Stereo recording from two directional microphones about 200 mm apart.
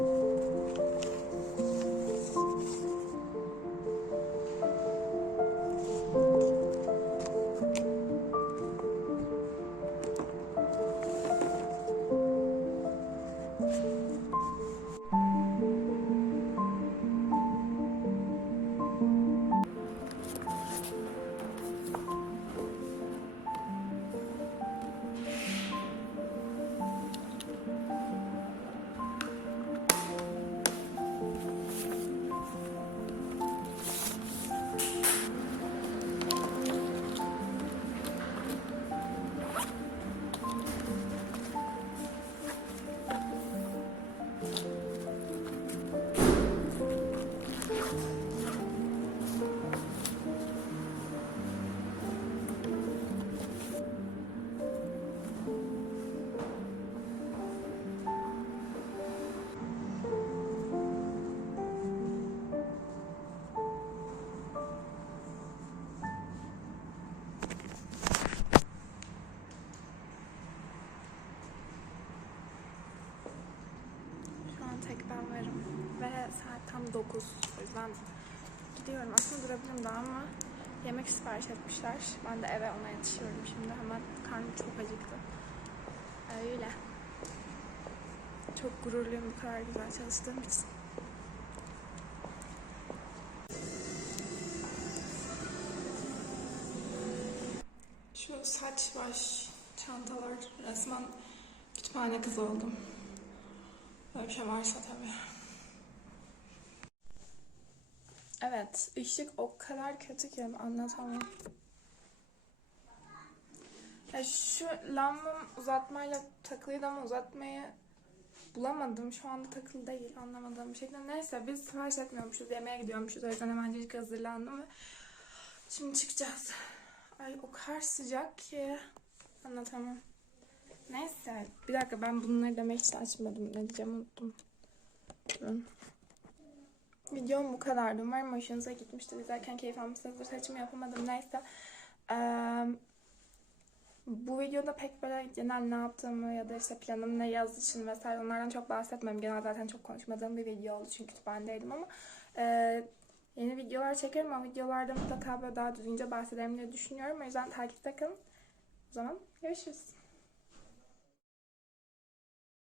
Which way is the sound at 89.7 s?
10° left (ahead or behind).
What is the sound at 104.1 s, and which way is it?
A woman's voice, 30° left (ahead or behind).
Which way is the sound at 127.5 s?
Centre (ahead or behind).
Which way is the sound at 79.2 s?
15° left (ahead or behind).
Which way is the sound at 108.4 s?
Centre (ahead or behind).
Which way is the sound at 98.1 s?
35° left (ahead or behind).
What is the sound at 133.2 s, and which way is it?
Speech, 30° left (ahead or behind).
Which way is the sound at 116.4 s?
Centre (ahead or behind).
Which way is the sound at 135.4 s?
10° left (ahead or behind).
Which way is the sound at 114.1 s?
5° left (ahead or behind).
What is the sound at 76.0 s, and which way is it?
Speech, 10° left (ahead or behind).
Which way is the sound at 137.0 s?
Centre (ahead or behind).